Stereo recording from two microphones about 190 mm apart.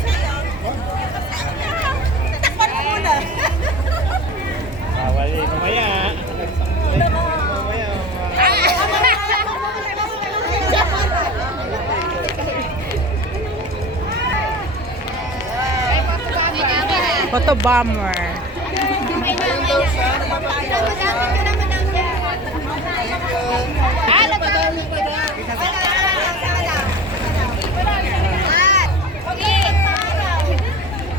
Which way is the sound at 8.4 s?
55° right (ahead or behind).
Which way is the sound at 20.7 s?
15° right (ahead or behind).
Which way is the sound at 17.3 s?
15° right (ahead or behind).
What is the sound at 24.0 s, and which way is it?
Chatter, 30° right (ahead or behind).